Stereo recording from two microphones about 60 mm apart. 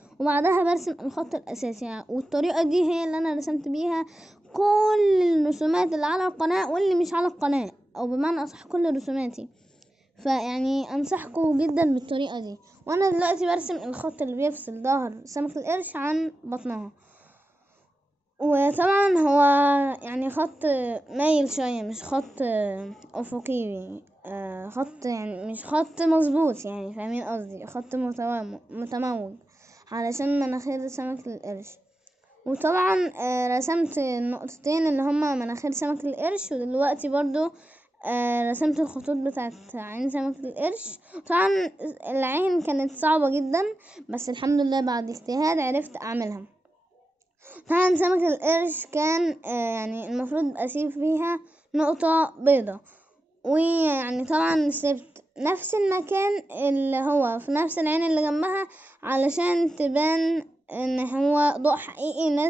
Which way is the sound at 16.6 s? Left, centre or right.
Centre.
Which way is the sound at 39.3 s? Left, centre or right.
Right.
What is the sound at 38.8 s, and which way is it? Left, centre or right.
A woman's voice, centre.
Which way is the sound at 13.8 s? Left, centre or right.
Right.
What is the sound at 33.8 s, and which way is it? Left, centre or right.
A woman's voice, right.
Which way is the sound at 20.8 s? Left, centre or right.
Right.